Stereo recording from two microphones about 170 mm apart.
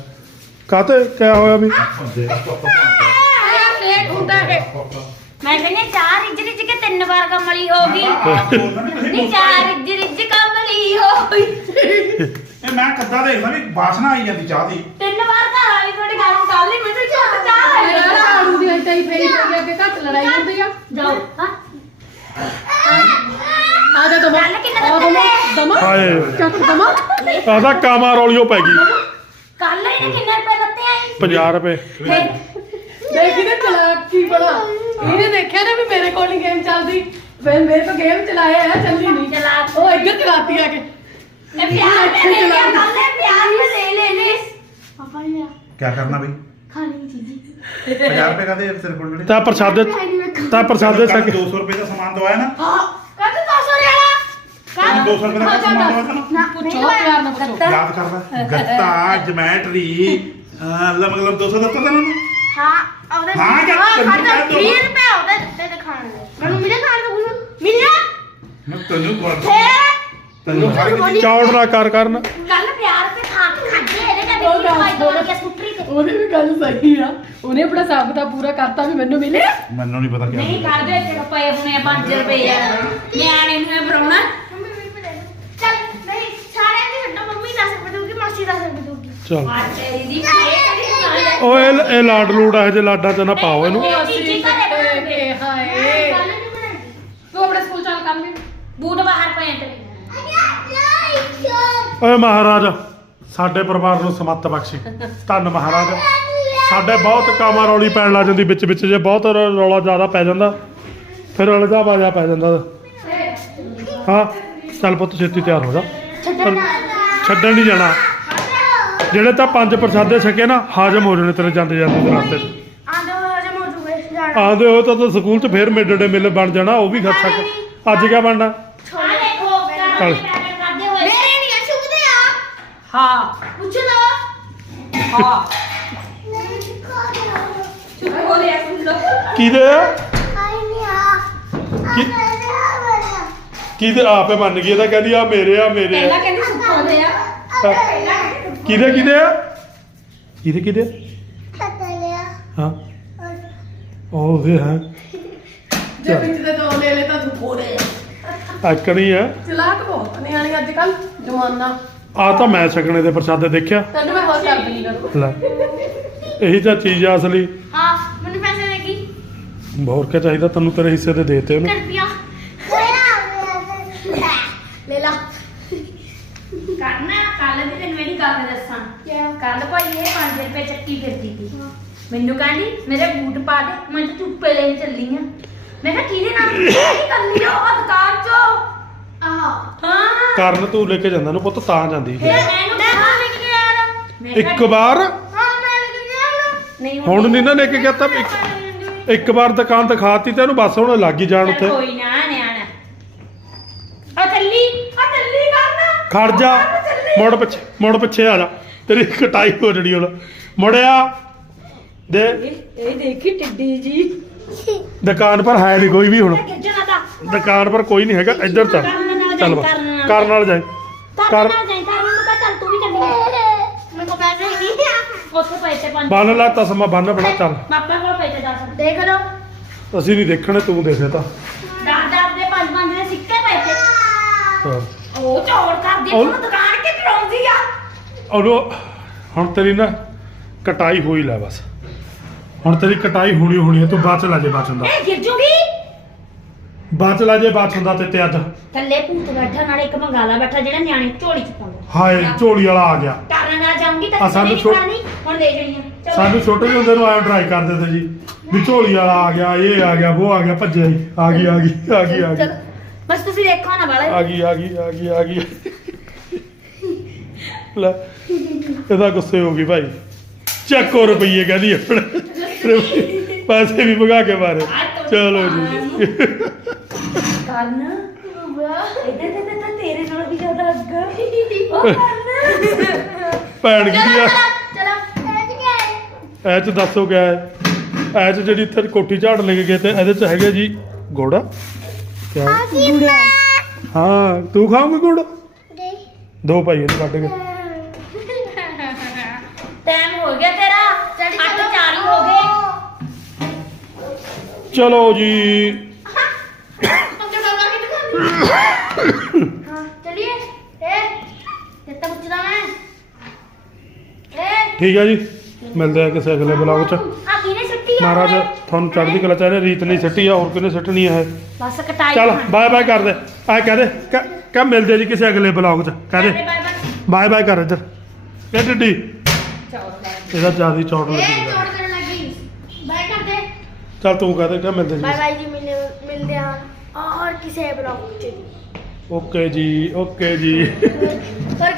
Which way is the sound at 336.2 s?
15° right (ahead or behind).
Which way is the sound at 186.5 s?
Centre (ahead or behind).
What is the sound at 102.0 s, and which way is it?
A man's voice, 10° left (ahead or behind).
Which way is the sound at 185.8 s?
10° right (ahead or behind).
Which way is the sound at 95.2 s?
5° left (ahead or behind).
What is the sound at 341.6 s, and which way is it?
Speech, 40° left (ahead or behind).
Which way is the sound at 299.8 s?
15° left (ahead or behind).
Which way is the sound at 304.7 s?
10° right (ahead or behind).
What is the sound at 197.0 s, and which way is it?
A man's voice, 10° right (ahead or behind).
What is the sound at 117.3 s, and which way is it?
Speech, centre (ahead or behind).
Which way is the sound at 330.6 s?
5° left (ahead or behind).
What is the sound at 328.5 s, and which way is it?
A woman's voice, 5° right (ahead or behind).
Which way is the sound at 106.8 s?
Centre (ahead or behind).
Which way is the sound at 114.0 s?
15° right (ahead or behind).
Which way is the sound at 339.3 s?
5° left (ahead or behind).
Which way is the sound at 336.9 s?
15° right (ahead or behind).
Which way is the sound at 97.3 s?
10° left (ahead or behind).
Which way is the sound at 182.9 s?
15° right (ahead or behind).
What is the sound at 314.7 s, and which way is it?
A man's voice, centre (ahead or behind).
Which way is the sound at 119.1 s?
10° right (ahead or behind).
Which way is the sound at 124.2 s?
10° right (ahead or behind).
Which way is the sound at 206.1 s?
15° right (ahead or behind).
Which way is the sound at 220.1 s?
10° left (ahead or behind).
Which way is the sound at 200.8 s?
5° left (ahead or behind).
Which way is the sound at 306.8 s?
10° right (ahead or behind).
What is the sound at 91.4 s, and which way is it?
A man's voice, 10° right (ahead or behind).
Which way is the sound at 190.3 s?
Centre (ahead or behind).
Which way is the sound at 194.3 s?
5° right (ahead or behind).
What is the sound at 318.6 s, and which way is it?
Speech, 15° right (ahead or behind).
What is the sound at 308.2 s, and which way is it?
Laughter, centre (ahead or behind).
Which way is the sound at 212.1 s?
10° left (ahead or behind).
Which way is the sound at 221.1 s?
20° left (ahead or behind).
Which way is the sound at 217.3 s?
5° left (ahead or behind).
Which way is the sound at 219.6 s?
35° left (ahead or behind).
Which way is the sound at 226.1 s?
10° right (ahead or behind).